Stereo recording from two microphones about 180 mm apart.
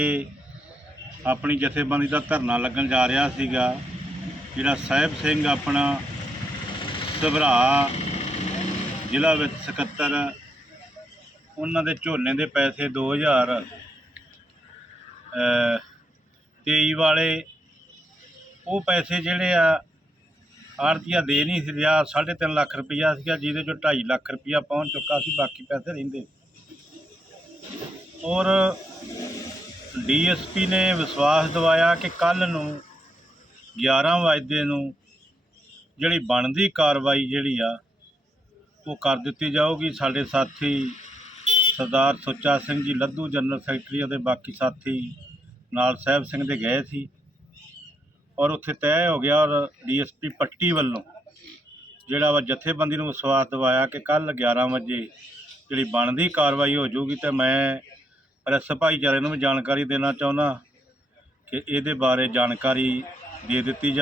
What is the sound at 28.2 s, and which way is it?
Speech, 5° right (ahead or behind).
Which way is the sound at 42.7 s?
10° right (ahead or behind).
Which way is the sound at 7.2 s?
5° right (ahead or behind).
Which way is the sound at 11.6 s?
5° right (ahead or behind).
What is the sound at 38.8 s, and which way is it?
Speech, 5° right (ahead or behind).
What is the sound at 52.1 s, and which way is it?
Speech, 10° right (ahead or behind).